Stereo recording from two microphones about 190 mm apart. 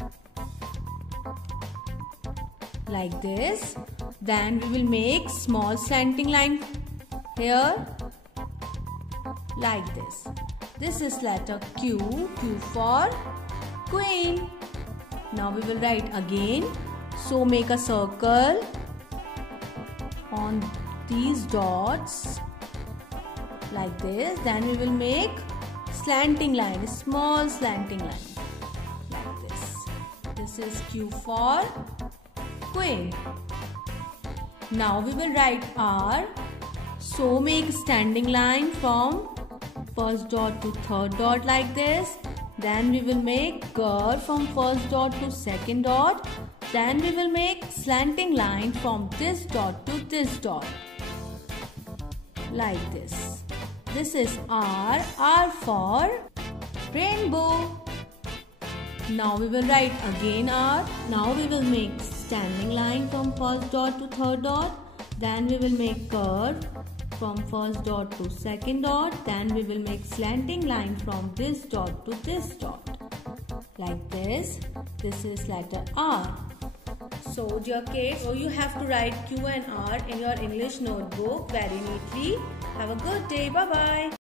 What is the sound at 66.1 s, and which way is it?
Speech, 35° left (ahead or behind).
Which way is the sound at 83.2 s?
40° left (ahead or behind).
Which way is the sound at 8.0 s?
Centre (ahead or behind).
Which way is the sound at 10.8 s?
25° left (ahead or behind).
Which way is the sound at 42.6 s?
35° left (ahead or behind).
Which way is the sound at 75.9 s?
30° left (ahead or behind).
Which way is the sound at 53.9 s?
30° left (ahead or behind).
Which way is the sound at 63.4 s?
30° left (ahead or behind).